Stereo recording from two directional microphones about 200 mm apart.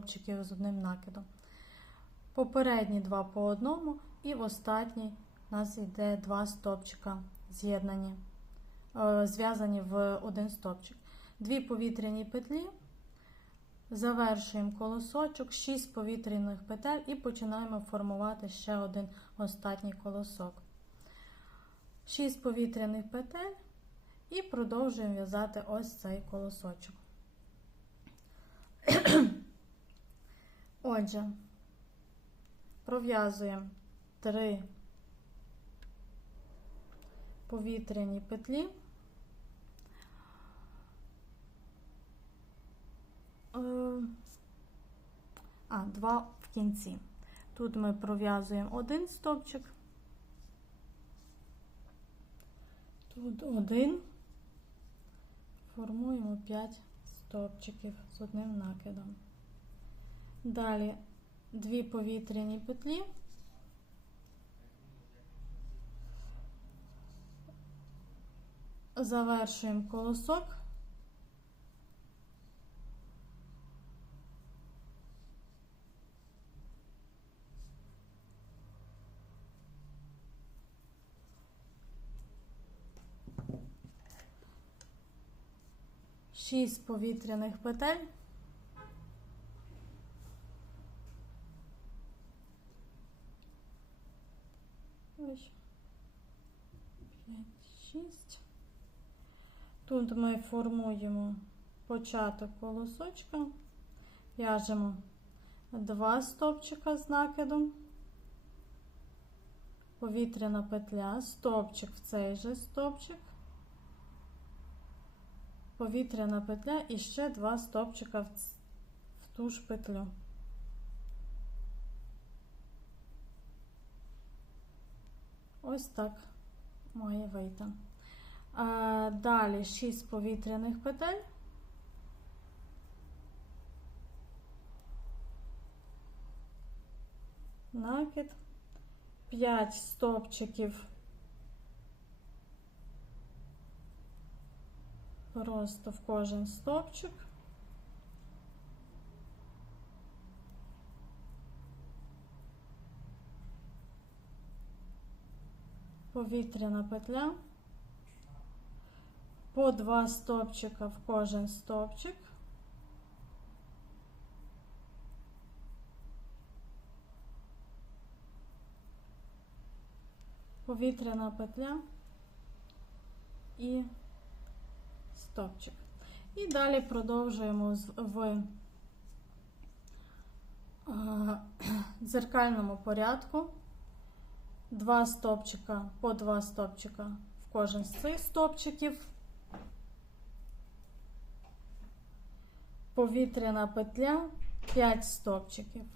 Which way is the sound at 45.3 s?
20° right (ahead or behind).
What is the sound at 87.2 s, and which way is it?
A woman's voice, 15° right (ahead or behind).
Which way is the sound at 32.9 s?
20° right (ahead or behind).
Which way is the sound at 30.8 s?
15° right (ahead or behind).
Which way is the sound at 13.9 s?
20° right (ahead or behind).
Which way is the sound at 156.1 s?
25° right (ahead or behind).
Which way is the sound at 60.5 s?
25° right (ahead or behind).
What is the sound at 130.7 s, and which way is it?
A woman's voice, 20° right (ahead or behind).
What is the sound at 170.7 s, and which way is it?
Speech, 25° right (ahead or behind).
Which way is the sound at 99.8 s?
20° right (ahead or behind).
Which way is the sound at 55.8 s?
25° right (ahead or behind).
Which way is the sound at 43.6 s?
10° right (ahead or behind).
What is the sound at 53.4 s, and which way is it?
A woman's voice, 25° right (ahead or behind).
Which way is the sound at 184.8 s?
25° right (ahead or behind).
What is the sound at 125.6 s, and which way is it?
A woman's voice, 20° right (ahead or behind).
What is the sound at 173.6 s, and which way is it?
Speech, 25° right (ahead or behind).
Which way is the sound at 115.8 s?
25° right (ahead or behind).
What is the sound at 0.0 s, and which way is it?
A woman's voice, 20° right (ahead or behind).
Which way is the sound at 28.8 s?
15° right (ahead or behind).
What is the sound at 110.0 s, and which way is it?
A woman's voice, 20° right (ahead or behind).